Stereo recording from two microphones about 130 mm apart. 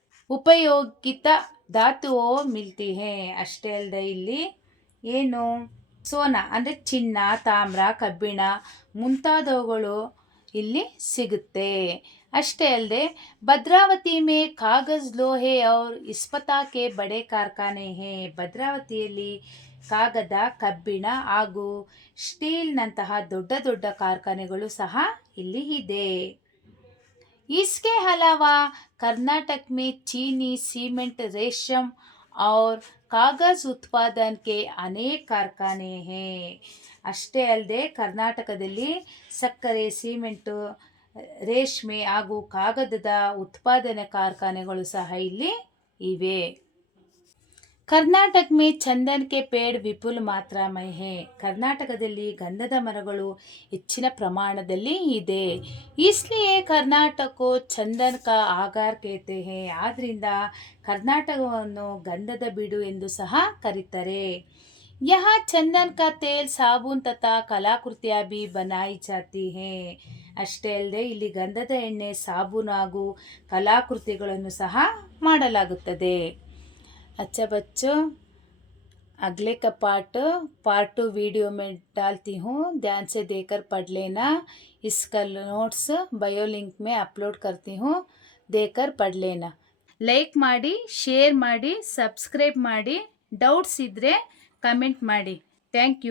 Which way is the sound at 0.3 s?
35° left (ahead or behind).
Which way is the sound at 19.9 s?
30° left (ahead or behind).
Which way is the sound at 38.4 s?
30° left (ahead or behind).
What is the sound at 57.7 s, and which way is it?
A woman's voice, 40° left (ahead or behind).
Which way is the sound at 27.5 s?
30° left (ahead or behind).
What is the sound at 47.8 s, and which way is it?
A woman's voice, 35° left (ahead or behind).